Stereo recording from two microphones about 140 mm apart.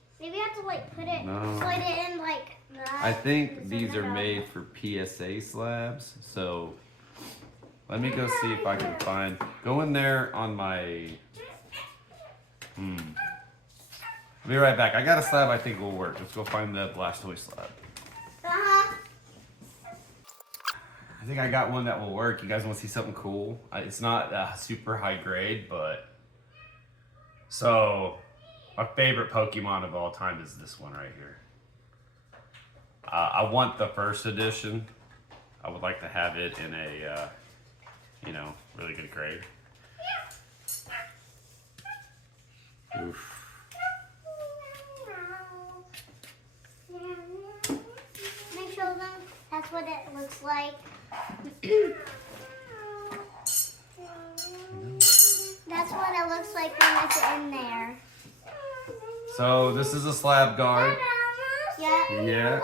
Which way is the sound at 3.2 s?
10° right (ahead or behind).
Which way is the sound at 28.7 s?
25° right (ahead or behind).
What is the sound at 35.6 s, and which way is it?
Speech, 15° right (ahead or behind).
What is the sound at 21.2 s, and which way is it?
Speech, 20° right (ahead or behind).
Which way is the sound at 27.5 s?
25° right (ahead or behind).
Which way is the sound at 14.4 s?
15° right (ahead or behind).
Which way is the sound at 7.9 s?
15° right (ahead or behind).